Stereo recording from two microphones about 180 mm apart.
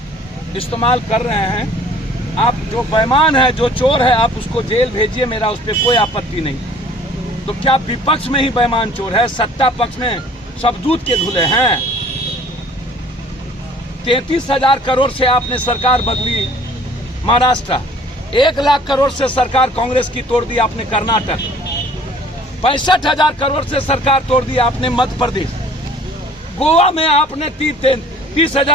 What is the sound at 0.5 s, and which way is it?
Speech, 30° left (ahead or behind).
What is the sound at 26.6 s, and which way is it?
A man's voice, 35° left (ahead or behind).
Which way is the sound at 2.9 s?
30° left (ahead or behind).